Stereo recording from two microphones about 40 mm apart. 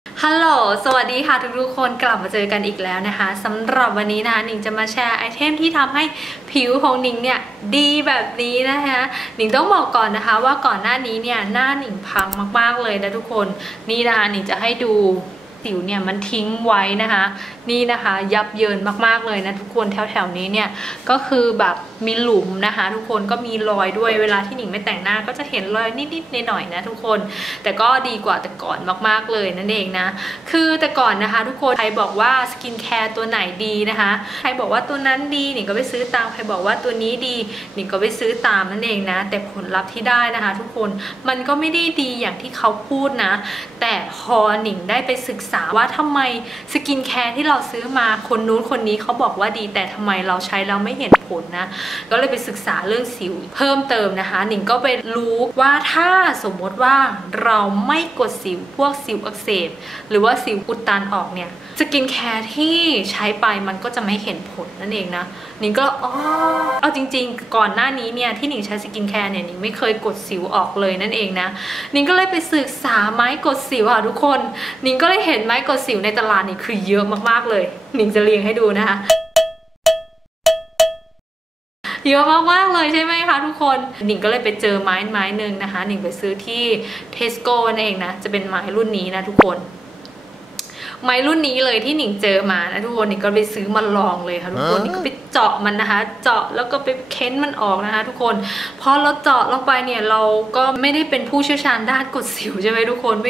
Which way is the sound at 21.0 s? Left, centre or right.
Centre.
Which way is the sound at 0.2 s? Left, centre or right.
Centre.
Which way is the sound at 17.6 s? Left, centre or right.
Centre.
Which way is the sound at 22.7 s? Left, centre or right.
Centre.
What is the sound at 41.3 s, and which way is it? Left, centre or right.
A woman's voice, centre.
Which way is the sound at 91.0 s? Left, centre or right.
Centre.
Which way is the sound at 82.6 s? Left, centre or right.
Centre.